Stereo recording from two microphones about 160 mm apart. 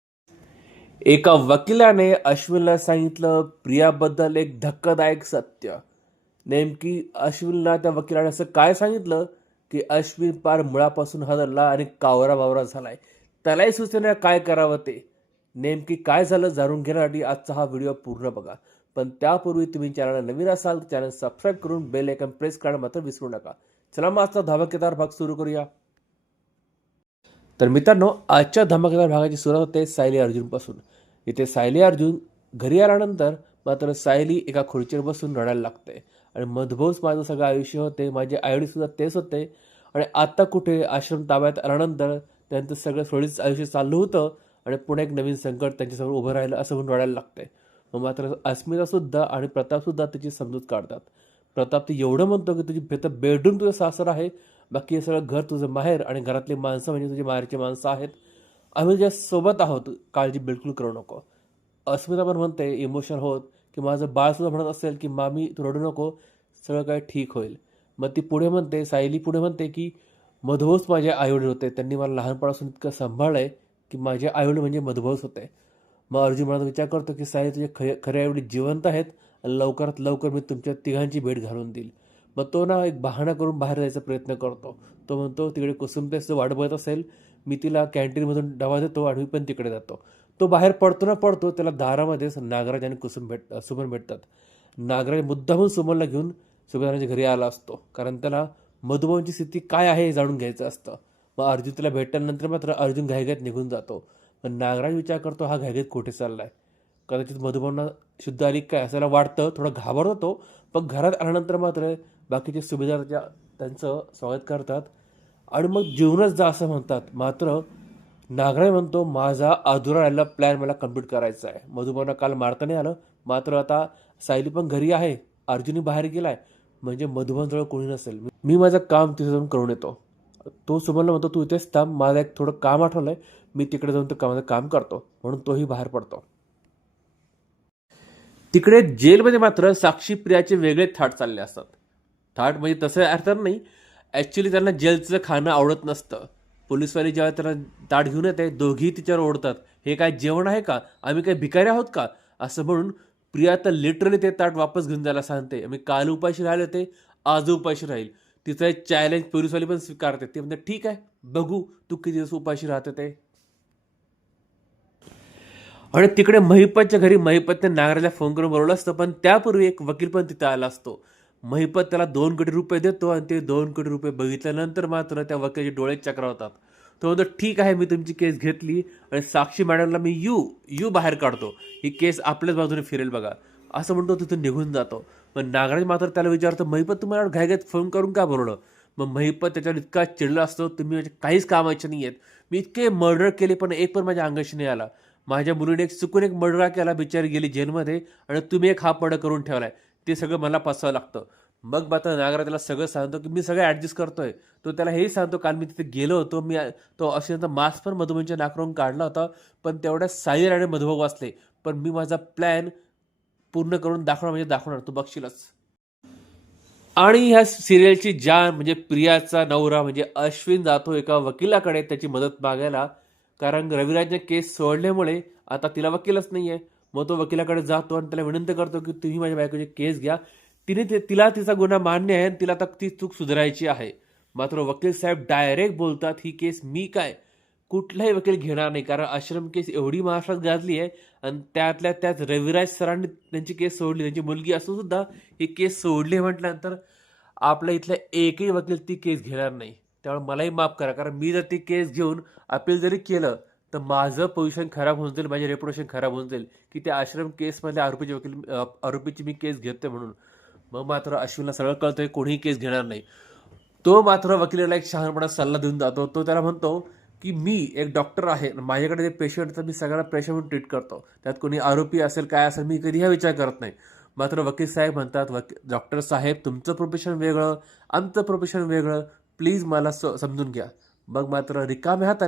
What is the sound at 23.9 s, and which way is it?
Speech, 15° left (ahead or behind).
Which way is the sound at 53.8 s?
45° left (ahead or behind).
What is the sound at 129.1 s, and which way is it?
A man's voice, 40° left (ahead or behind).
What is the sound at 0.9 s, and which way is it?
Speech, 10° right (ahead or behind).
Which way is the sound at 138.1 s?
20° right (ahead or behind).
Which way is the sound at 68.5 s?
45° left (ahead or behind).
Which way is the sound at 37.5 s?
10° left (ahead or behind).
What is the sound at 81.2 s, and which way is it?
Speech, 55° left (ahead or behind).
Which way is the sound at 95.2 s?
15° left (ahead or behind).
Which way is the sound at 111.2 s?
50° left (ahead or behind).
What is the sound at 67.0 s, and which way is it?
A man's voice, 10° left (ahead or behind).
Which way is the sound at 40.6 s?
45° left (ahead or behind).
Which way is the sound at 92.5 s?
55° left (ahead or behind).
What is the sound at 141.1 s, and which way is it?
A man's voice, 10° right (ahead or behind).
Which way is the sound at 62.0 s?
45° left (ahead or behind).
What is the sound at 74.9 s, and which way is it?
A man's voice, 15° left (ahead or behind).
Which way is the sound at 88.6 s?
50° left (ahead or behind).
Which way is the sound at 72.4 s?
40° left (ahead or behind).